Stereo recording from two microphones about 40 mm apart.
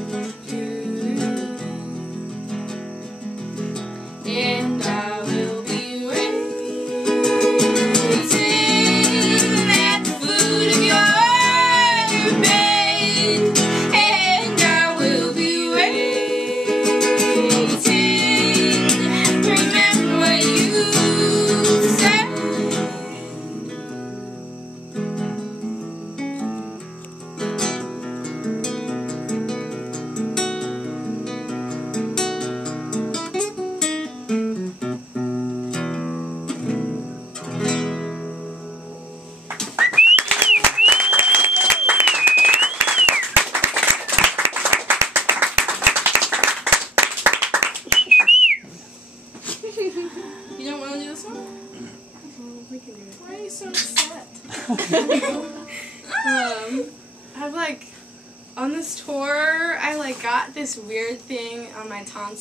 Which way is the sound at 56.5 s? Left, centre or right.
Centre.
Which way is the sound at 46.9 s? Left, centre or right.
Right.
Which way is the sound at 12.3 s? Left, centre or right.
Centre.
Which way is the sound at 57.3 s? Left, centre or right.
Centre.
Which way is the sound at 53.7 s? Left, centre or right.
Right.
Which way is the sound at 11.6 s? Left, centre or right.
Centre.